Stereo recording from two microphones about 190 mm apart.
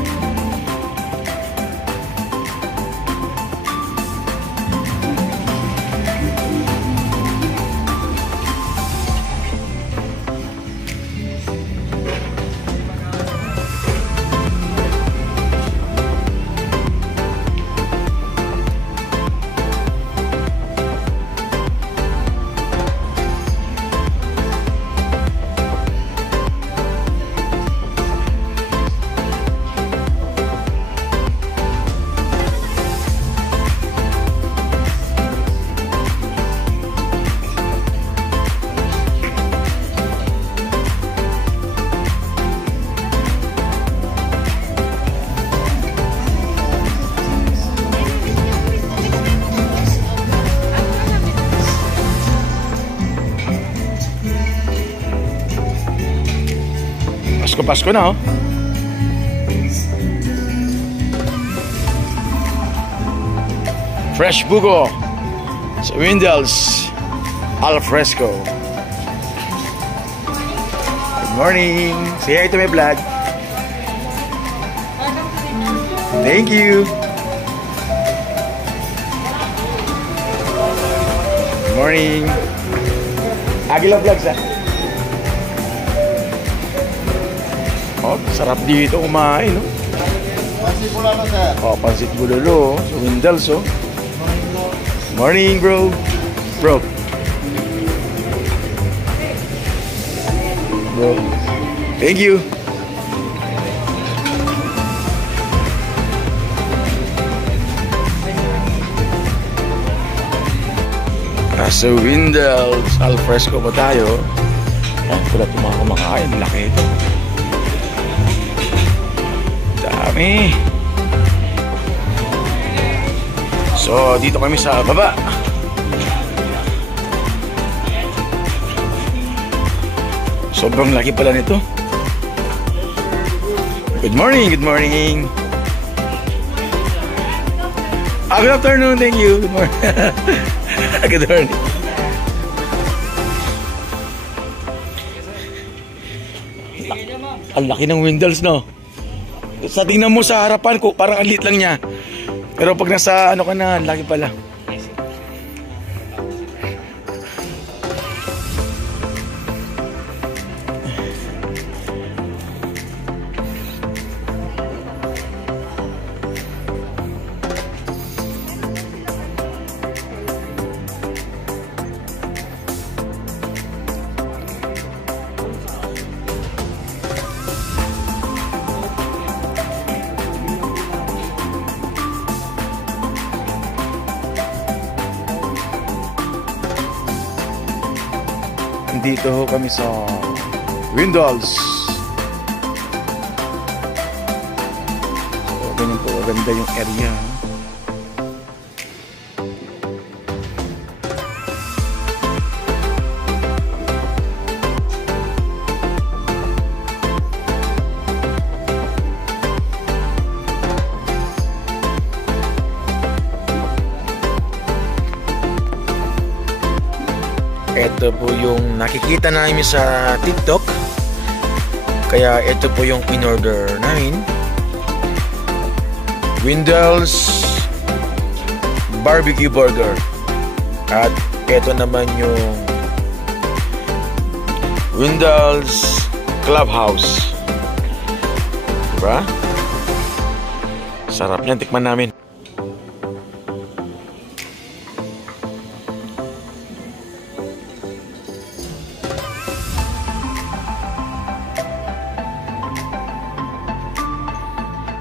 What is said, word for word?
Pasko na, oh. Fresh buko sa Windels al fresco. Good morning. Say hi to my vlog. Thank you. Good morning. Agila Vlogs, ah. Oh, sarap dito kumain, no? Pansit bulalo, sir. Oh, pansit bulalo. So, Windels, oh. Morning, bro. Bro. Bro. Thank you. Ah, so, Windels al fresco pa tayo. Ayan pala itong mga kumakain. Laki ito. Dami. So, dito kami sa baba. Sobrang laki pala nito. Good morning, good morning. Ah, good afternoon, thank you. Good morning. Good morning. Ang laki ng Windels, no? Sa tingnan mo sa harapan ko, parang ang liit lang niya. Pero pag nasa ano ka na, laki pala. Dito ho kami sa Windels. So, ganyan po, ganda yung area. Ito po yung nakikita namin sa TikTok. Kaya ito po yung in-order namin. Windels barbecue burger. At ito naman yung Windels Clubhouse. Diba? Sarap niyan, tikman namin.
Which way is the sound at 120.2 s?
10° left (ahead or behind).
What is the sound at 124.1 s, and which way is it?
Speech, 5° left (ahead or behind).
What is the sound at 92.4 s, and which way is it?
Speech, centre (ahead or behind).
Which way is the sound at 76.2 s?
15° left (ahead or behind).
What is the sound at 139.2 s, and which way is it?
A man's voice, 20° left (ahead or behind).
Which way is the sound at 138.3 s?
15° left (ahead or behind).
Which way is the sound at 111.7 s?
20° left (ahead or behind).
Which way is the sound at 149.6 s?
40° left (ahead or behind).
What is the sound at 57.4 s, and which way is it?
Speech, 10° left (ahead or behind).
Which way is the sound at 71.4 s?
10° left (ahead or behind).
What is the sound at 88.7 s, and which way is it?
Speech, 10° left (ahead or behind).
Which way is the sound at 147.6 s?
30° left (ahead or behind).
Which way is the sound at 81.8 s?
5° left (ahead or behind).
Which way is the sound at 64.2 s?
5° left (ahead or behind).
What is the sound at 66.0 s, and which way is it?
Speech, centre (ahead or behind).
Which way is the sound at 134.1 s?
15° left (ahead or behind).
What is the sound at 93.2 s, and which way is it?
Speech, 10° left (ahead or behind).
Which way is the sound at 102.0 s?
Centre (ahead or behind).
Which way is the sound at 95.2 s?
10° left (ahead or behind).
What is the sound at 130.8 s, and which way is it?
Speech, centre (ahead or behind).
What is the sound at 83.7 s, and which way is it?
Speech, 15° right (ahead or behind).